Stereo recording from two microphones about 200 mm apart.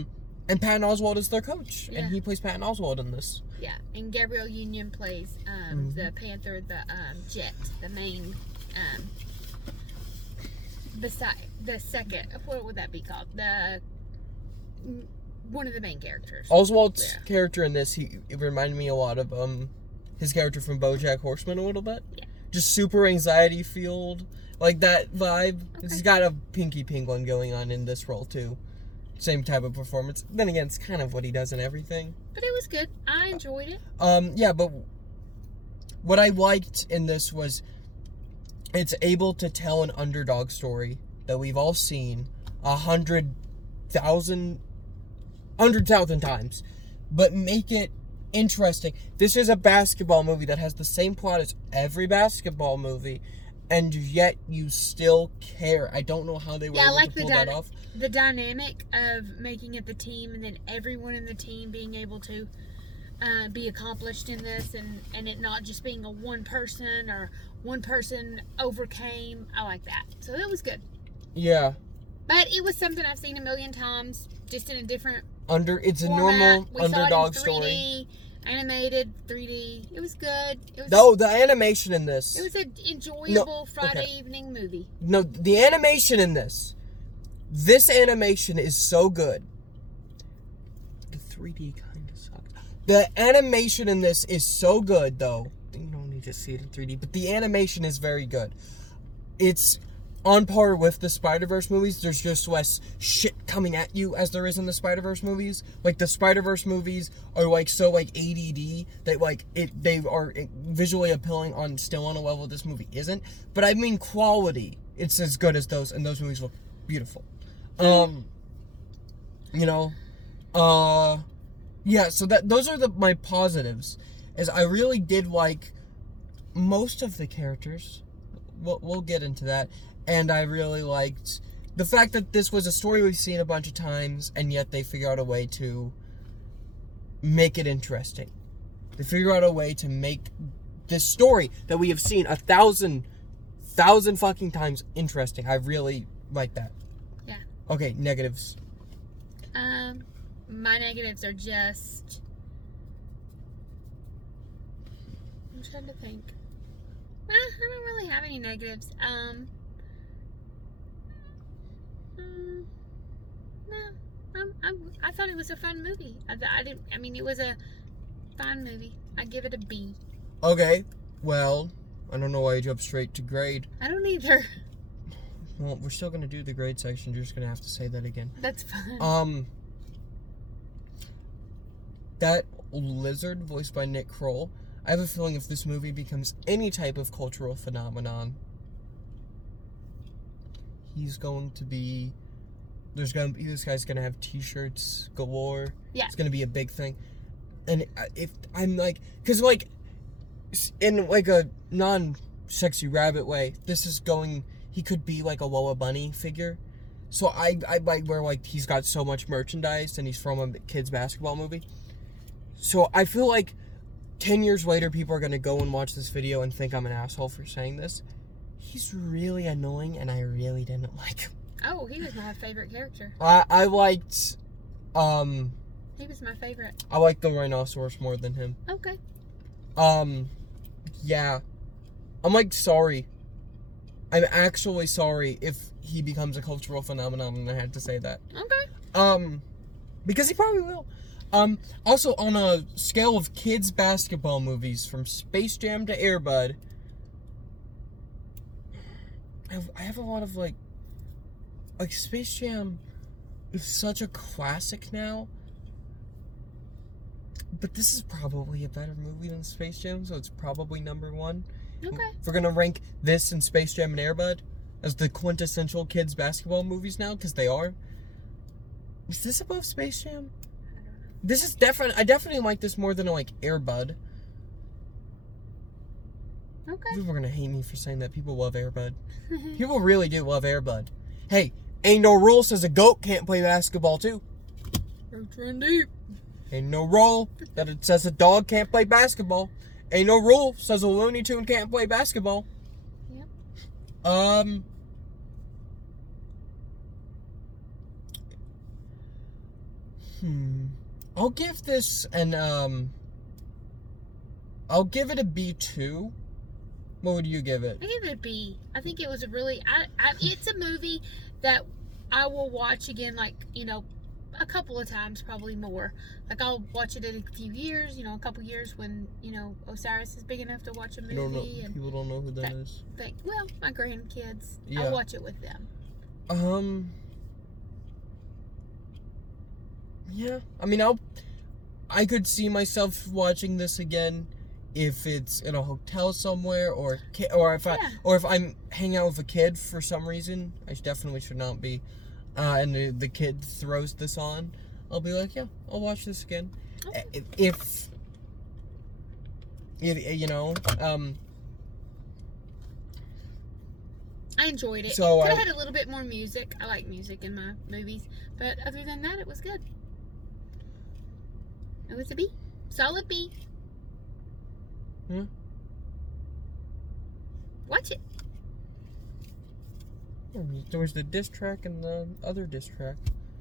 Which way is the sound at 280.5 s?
15° left (ahead or behind).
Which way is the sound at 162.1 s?
25° right (ahead or behind).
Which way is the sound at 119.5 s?
20° left (ahead or behind).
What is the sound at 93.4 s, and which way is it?
A man's voice, 15° left (ahead or behind).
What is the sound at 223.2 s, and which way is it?
Speech, 15° left (ahead or behind).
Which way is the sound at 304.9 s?
20° left (ahead or behind).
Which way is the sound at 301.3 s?
20° left (ahead or behind).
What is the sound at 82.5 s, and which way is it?
A woman's voice, 25° right (ahead or behind).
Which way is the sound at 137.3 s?
15° left (ahead or behind).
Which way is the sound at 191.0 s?
20° left (ahead or behind).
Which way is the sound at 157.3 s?
25° right (ahead or behind).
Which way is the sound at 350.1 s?
20° left (ahead or behind).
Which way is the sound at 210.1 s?
15° left (ahead or behind).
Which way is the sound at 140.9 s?
15° left (ahead or behind).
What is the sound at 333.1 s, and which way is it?
Speech, 15° left (ahead or behind).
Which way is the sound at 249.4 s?
15° left (ahead or behind).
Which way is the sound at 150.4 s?
25° right (ahead or behind).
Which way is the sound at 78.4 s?
25° right (ahead or behind).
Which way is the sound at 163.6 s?
25° right (ahead or behind).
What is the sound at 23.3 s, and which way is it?
Speech, 15° left (ahead or behind).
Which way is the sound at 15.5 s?
20° right (ahead or behind).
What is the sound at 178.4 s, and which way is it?
A woman's voice, 20° right (ahead or behind).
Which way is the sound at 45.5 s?
15° left (ahead or behind).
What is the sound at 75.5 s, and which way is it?
Speech, 15° left (ahead or behind).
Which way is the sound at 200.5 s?
15° left (ahead or behind).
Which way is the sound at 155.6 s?
25° right (ahead or behind).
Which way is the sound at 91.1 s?
15° left (ahead or behind).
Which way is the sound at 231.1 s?
15° left (ahead or behind).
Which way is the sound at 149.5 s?
20° right (ahead or behind).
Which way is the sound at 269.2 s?
15° left (ahead or behind).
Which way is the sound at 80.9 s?
15° left (ahead or behind).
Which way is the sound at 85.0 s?
15° left (ahead or behind).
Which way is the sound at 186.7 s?
15° left (ahead or behind).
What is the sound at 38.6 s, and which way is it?
Speech, 15° left (ahead or behind).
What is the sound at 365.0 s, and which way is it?
Speech, 15° left (ahead or behind).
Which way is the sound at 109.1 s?
15° left (ahead or behind).